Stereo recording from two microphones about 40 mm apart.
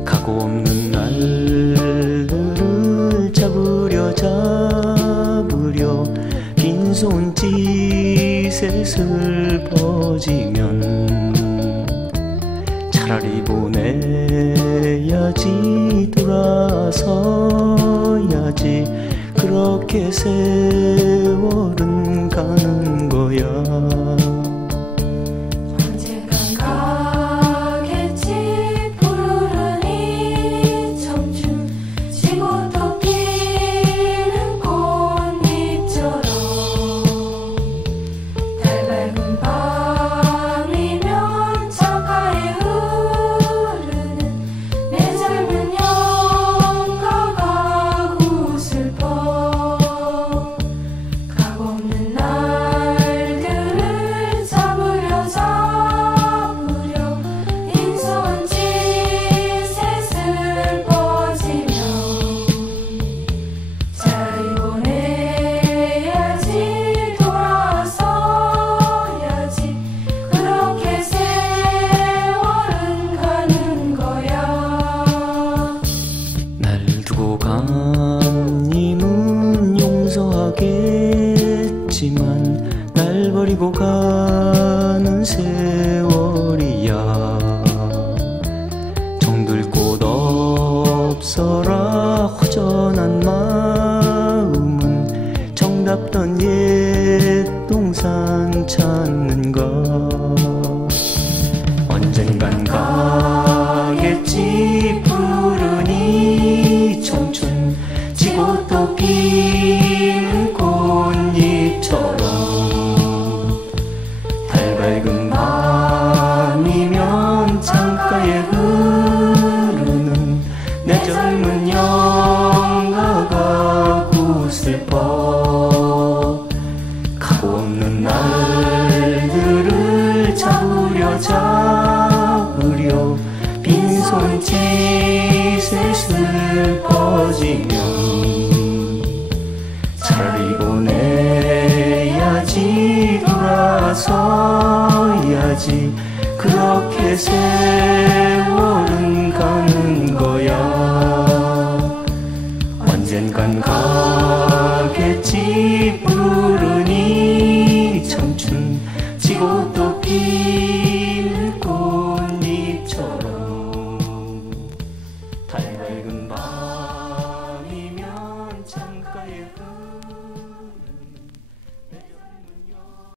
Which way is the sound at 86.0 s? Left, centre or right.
Right.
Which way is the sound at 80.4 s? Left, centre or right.
Right.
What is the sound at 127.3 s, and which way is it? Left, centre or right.
Music, right.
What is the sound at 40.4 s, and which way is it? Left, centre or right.
Music, centre.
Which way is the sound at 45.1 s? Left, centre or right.
Centre.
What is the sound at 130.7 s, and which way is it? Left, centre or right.
Music, centre.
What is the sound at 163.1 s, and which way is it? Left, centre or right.
Music, right.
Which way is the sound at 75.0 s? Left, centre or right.
Right.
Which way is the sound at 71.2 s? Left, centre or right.
Right.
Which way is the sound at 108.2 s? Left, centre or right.
Right.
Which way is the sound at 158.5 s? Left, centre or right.
Right.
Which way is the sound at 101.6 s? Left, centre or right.
Right.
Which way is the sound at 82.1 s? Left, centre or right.
Right.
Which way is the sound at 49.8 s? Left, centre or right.
Right.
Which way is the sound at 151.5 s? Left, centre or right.
Right.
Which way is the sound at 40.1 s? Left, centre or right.
Right.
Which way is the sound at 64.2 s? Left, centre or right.
Right.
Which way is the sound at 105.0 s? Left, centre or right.
Right.